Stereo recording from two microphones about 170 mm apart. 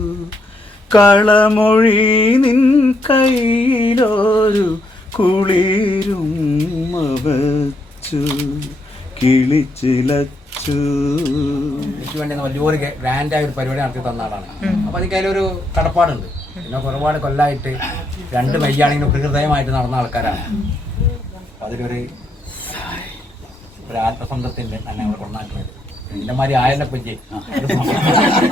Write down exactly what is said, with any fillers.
കളമൊഴി നിൻ കയ്യിലൊരു കുളിരും വച്ചു കിളിച്ചിലച്ചു. എനിക്ക് വേണ്ടി വലിയൊരു ഗ്രാൻഡായ ഒരു പരിപാടി നടത്തി തന്ന ആളാണ്. അപ്പോൾ എനിക്ക് അതിലൊരു കടപ്പാടുണ്ട്. പിന്നെ ഒരുപാട് കൊല്ലമായിട്ട് രണ്ട് വയ്യാണെങ്കിലും ഹൃദയമായിട്ട് നടന്ന ആൾക്കാരാണ്. അതിലൊരു ഒരു ആത്മസന്ധത്തിൻ്റെ തന്നെ അവർ കൊണ്ടാക്കുന്നത്. എൻ്റെ മാതിരി ആയതിനെ പറ്റി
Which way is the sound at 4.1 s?
30° left (ahead or behind).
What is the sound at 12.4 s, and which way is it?
A man's voice, 10° right (ahead or behind).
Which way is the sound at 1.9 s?
30° left (ahead or behind).